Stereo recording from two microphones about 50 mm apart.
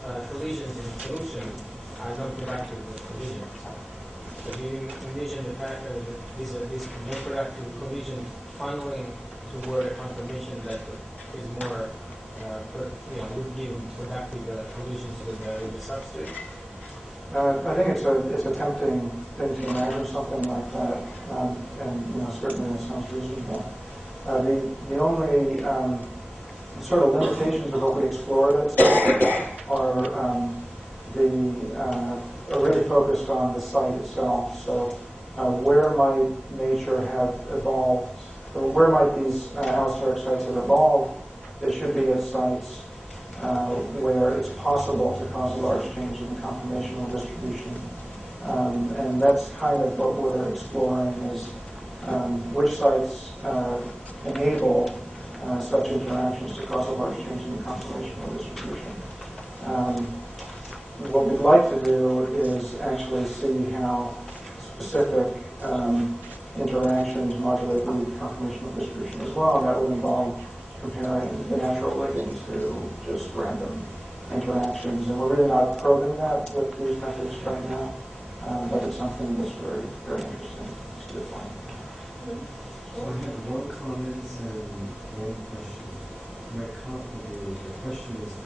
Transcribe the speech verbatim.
uh, collisions in solution are non-productive collisions. So do you envision the fact that these are these non-productive collisions funneling toward a confirmation that is more, uh, per, you know, would give productive uh, collisions with, uh, with the substrate? Uh, I think it's a it's a tempting thing to imagine something like that, um, and you know certainly it sounds reasonable. Uh, the the only um, sort of limitations of what we explored are um, the uh, are really focused on the site itself. So uh, where might nature have evolved, or where might these uh, allosteric sites have evolved? They should be at sites Uh, where it's possible to cause a large change in the conformational distribution. Um, and that's kind of what we're exploring is um, which sites uh, enable uh, such interactions to cause a large change in the conformational distribution. Um, what we'd like to do is actually see how specific um, interactions modulate the conformational distribution as well, and that would involve comparing the natural ligands to just random interactions. And we're really not probing that with these methods right now, um, but it's something that's very, very interesting to define. So I have one comment and one question. My comment, the question is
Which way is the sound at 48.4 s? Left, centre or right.
Centre.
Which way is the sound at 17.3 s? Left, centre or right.
Centre.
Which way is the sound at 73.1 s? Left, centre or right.
Centre.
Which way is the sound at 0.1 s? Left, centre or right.
Centre.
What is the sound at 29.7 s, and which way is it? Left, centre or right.
A man's voice, centre.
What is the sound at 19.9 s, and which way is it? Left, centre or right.
A man's voice, centre.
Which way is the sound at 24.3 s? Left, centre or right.
Centre.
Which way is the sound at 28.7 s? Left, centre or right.
Left.